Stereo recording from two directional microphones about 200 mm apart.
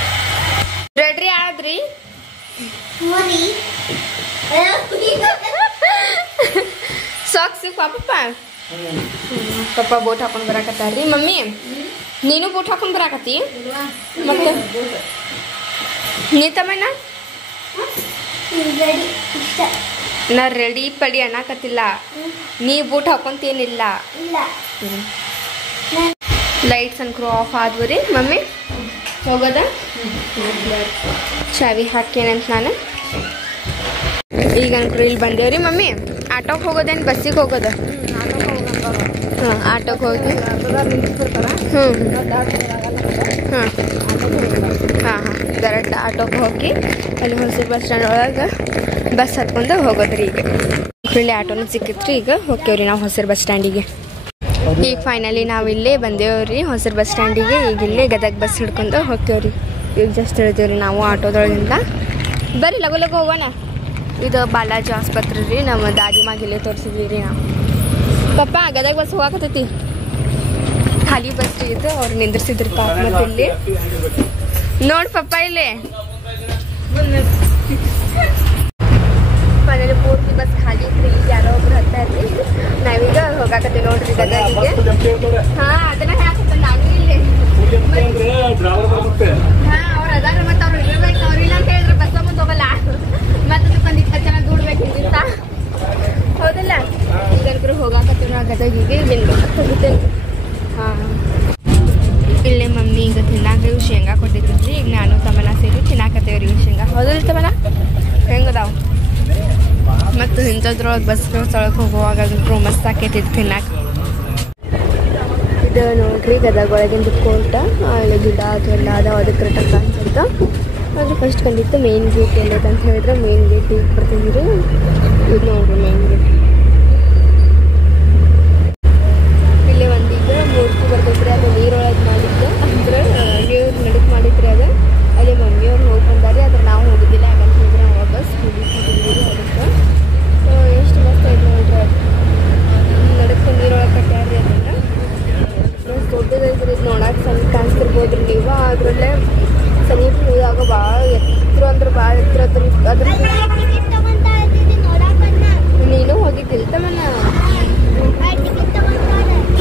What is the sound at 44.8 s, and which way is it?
Clip-clop, 5° left (ahead or behind).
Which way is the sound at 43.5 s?
15° left (ahead or behind).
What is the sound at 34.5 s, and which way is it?
Speech, 25° left (ahead or behind).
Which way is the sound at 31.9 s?
15° left (ahead or behind).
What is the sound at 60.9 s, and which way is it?
Speech, 10° right (ahead or behind).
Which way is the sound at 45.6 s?
15° left (ahead or behind).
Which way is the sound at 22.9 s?
20° left (ahead or behind).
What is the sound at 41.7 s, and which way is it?
Speech, 15° left (ahead or behind).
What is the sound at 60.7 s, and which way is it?
Speech, 25° right (ahead or behind).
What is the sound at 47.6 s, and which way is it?
A woman's voice, 25° left (ahead or behind).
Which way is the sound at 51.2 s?
15° left (ahead or behind).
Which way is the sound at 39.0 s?
25° left (ahead or behind).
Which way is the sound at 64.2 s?
20° right (ahead or behind).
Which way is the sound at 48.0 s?
10° left (ahead or behind).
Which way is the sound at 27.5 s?
5° left (ahead or behind).